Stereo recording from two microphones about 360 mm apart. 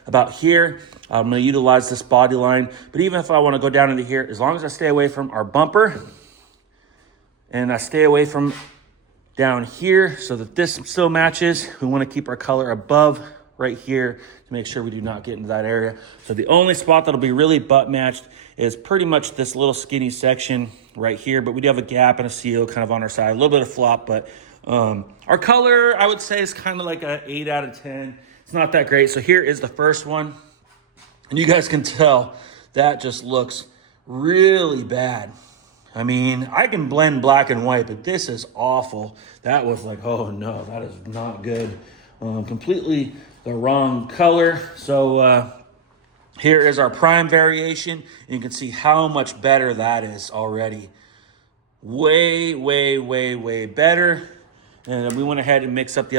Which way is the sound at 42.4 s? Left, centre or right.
Centre.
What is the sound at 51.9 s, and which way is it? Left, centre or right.
A man's voice, centre.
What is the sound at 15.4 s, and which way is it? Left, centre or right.
Speech, right.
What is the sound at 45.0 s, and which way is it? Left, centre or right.
A man's voice, right.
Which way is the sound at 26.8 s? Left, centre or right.
Centre.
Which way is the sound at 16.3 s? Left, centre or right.
Right.